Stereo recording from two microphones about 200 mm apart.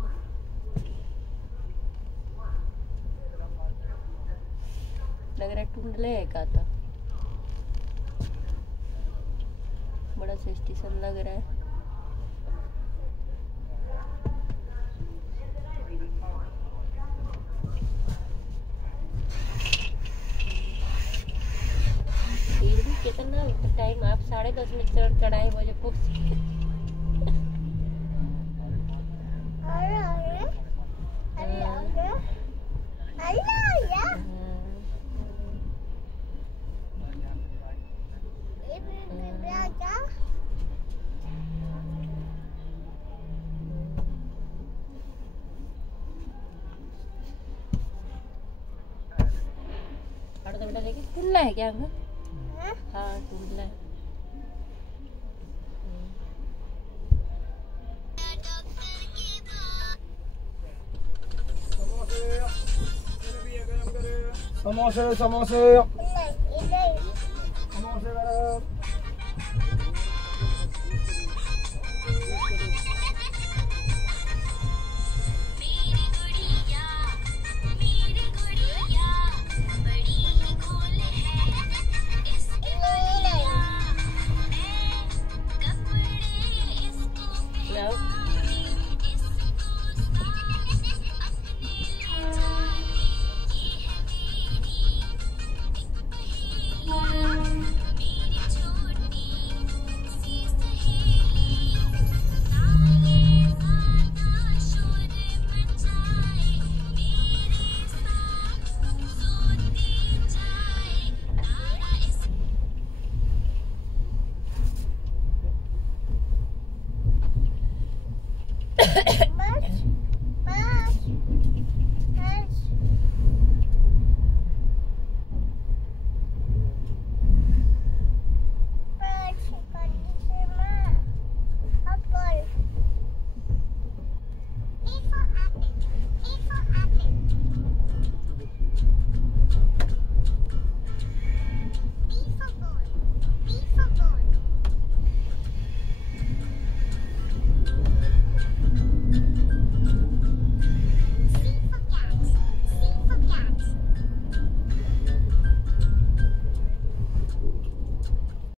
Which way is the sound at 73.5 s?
50° left (ahead or behind).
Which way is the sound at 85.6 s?
50° left (ahead or behind).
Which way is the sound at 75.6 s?
50° left (ahead or behind).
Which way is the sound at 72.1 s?
50° left (ahead or behind).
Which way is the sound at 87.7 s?
50° left (ahead or behind).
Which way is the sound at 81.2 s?
50° left (ahead or behind).